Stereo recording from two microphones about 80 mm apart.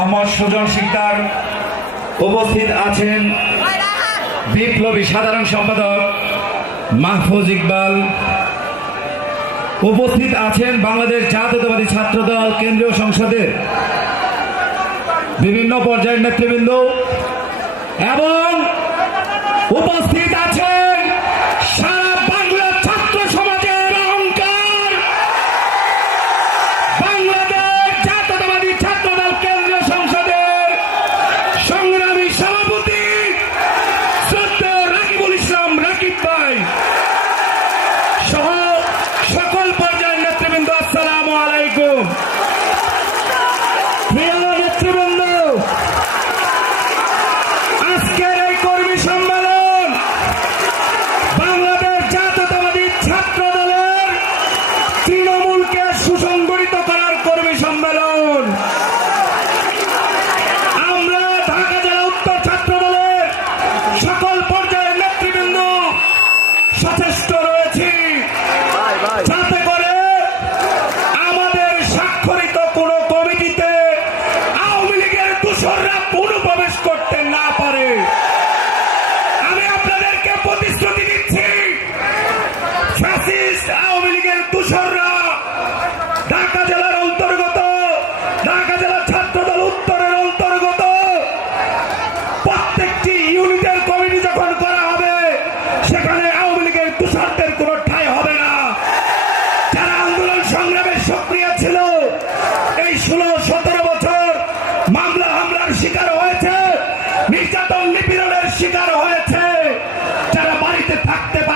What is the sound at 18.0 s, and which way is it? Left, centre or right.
A man's voice, right.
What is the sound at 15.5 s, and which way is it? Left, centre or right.
A man's voice, right.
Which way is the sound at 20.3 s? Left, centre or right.
Right.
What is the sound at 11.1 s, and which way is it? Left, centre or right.
A man's voice, right.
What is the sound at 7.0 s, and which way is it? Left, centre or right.
A man's voice, centre.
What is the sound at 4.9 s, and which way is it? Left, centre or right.
A man's voice, centre.